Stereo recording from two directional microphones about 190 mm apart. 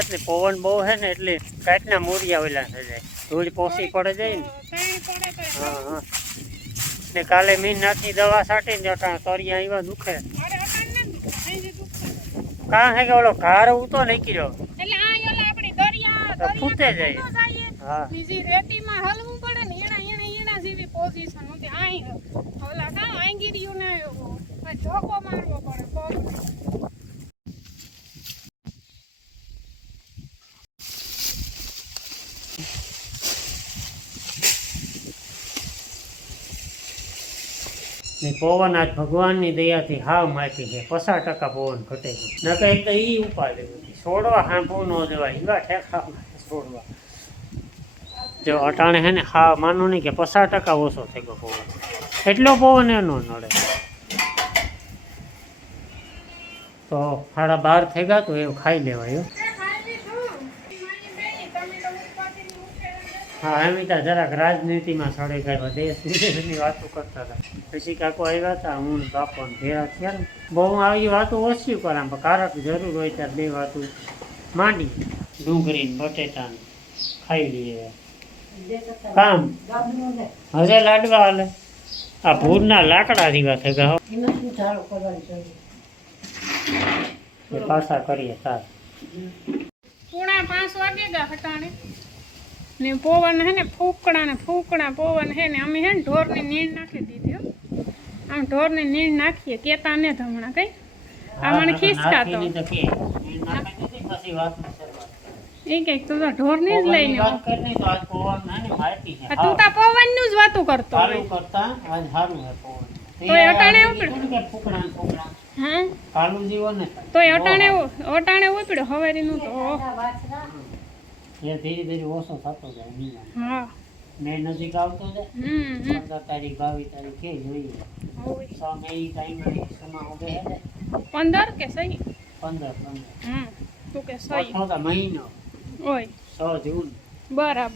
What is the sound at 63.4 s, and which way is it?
Speech, 10° right (ahead or behind).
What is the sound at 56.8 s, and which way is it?
Speech, centre (ahead or behind).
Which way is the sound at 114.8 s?
5° right (ahead or behind).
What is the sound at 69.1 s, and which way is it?
A woman's voice, 10° right (ahead or behind).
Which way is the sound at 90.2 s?
5° right (ahead or behind).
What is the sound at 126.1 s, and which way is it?
Speech, 20° right (ahead or behind).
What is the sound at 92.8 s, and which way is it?
Speech, 10° left (ahead or behind).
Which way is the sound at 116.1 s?
15° right (ahead or behind).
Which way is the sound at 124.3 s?
20° right (ahead or behind).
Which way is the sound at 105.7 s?
10° right (ahead or behind).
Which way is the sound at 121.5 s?
30° right (ahead or behind).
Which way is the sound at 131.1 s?
5° right (ahead or behind).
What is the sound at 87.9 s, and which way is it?
Speech, 5° right (ahead or behind).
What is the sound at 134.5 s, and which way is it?
Speech, 20° right (ahead or behind).